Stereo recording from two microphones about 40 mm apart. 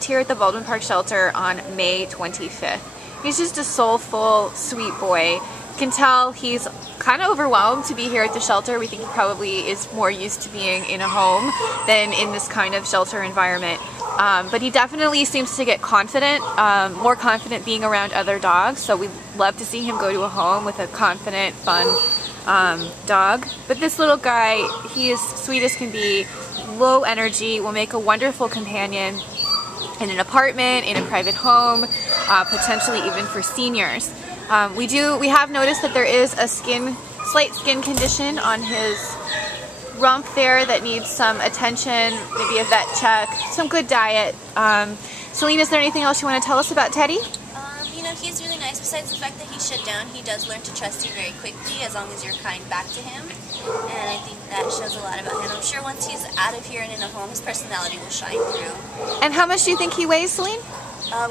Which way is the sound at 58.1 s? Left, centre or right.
Centre.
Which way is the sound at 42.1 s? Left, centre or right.
Left.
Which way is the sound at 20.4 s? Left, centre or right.
Centre.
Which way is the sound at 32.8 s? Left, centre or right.
Right.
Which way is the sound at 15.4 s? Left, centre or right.
Centre.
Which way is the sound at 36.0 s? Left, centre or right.
Left.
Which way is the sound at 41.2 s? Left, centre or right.
Left.